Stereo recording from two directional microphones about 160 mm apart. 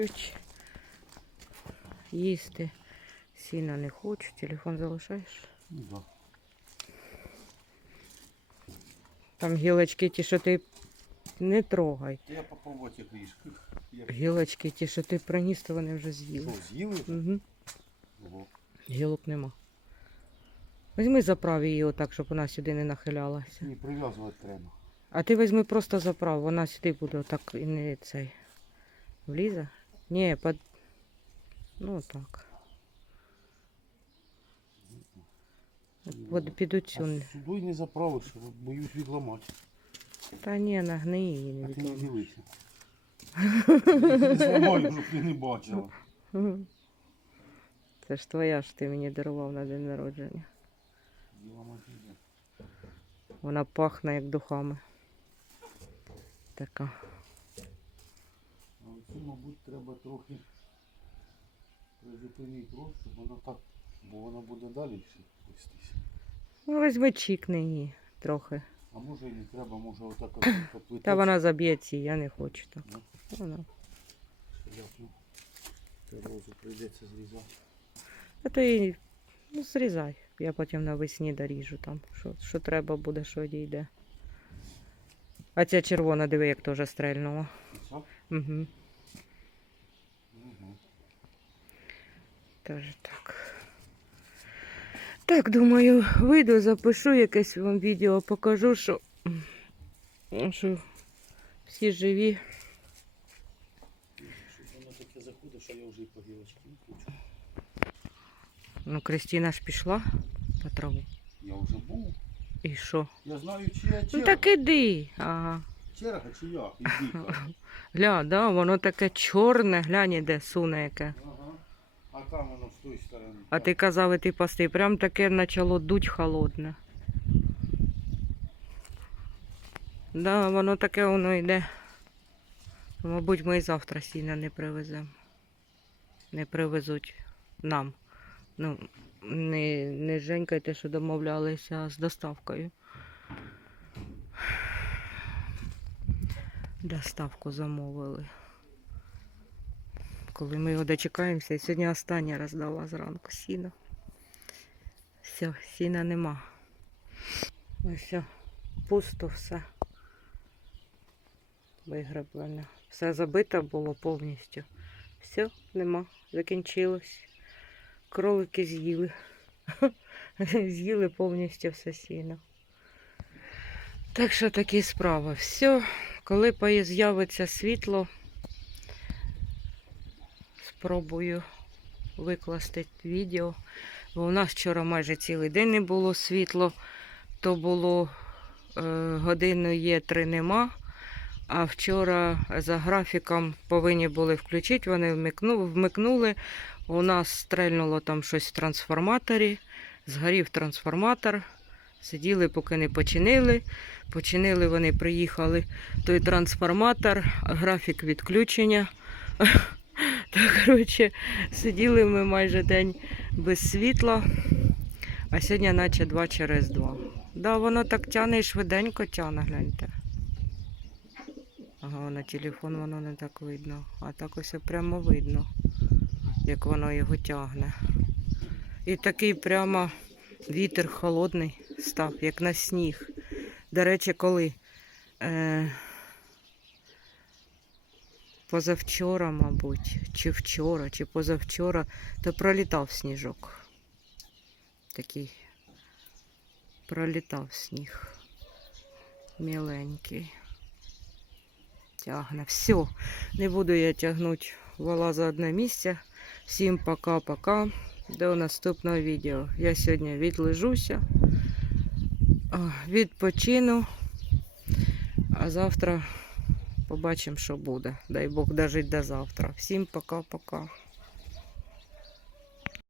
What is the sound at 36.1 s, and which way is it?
Speech, 25° right (ahead or behind).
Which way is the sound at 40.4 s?
25° right (ahead or behind).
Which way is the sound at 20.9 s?
30° right (ahead or behind).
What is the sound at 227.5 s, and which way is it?
Speech, 15° right (ahead or behind).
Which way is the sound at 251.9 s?
20° right (ahead or behind).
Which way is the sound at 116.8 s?
20° right (ahead or behind).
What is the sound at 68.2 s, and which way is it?
Speech, 25° right (ahead or behind).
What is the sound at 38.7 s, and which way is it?
Speech, 70° right (ahead or behind).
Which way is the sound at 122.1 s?
30° left (ahead or behind).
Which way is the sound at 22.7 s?
30° right (ahead or behind).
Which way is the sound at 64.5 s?
35° right (ahead or behind).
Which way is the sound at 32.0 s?
25° right (ahead or behind).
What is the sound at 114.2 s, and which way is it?
Speech, 30° right (ahead or behind).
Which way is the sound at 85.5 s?
25° right (ahead or behind).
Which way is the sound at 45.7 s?
25° right (ahead or behind).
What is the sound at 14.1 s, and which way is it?
Speech, 20° right (ahead or behind).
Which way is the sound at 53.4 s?
25° right (ahead or behind).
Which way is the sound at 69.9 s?
25° right (ahead or behind).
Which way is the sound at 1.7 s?
30° right (ahead or behind).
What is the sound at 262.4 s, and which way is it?
Speech, 25° right (ahead or behind).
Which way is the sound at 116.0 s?
5° right (ahead or behind).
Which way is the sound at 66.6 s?
25° right (ahead or behind).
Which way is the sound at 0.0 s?
35° right (ahead or behind).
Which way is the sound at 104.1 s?
20° right (ahead or behind).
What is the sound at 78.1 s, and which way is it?
Speech, 30° right (ahead or behind).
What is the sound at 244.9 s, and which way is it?
Speech, 20° right (ahead or behind).